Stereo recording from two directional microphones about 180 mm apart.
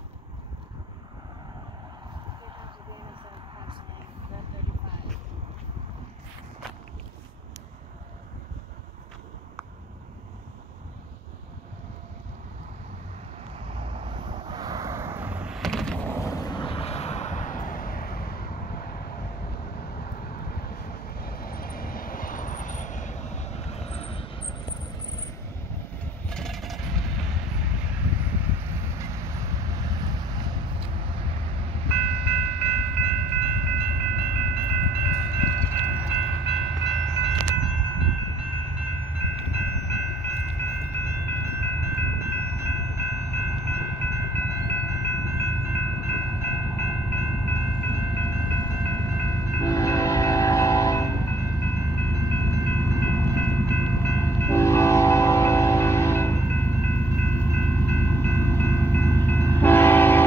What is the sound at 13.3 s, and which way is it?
Vehicle, 35° right (ahead or behind).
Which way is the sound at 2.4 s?
25° right (ahead or behind).